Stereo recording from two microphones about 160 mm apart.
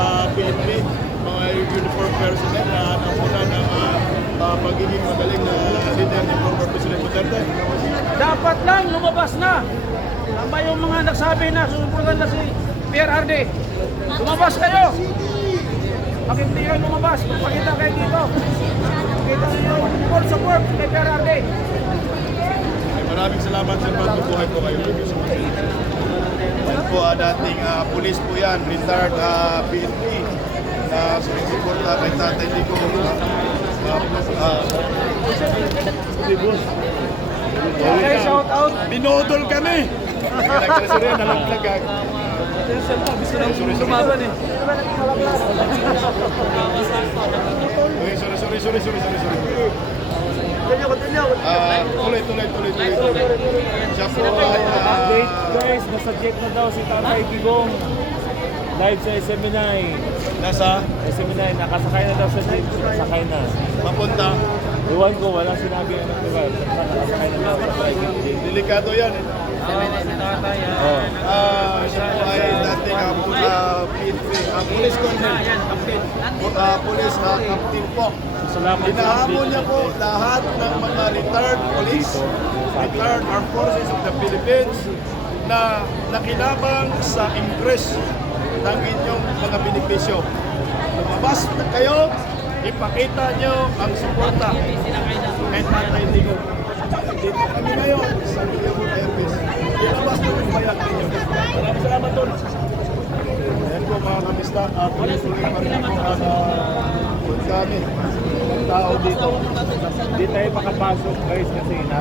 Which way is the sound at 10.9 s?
10° left (ahead or behind).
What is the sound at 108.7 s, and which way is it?
Speech, 20° left (ahead or behind).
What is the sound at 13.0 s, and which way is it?
Speech, 5° left (ahead or behind).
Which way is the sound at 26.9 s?
15° left (ahead or behind).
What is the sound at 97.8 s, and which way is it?
Speech, 20° right (ahead or behind).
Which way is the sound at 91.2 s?
15° left (ahead or behind).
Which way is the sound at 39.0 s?
15° left (ahead or behind).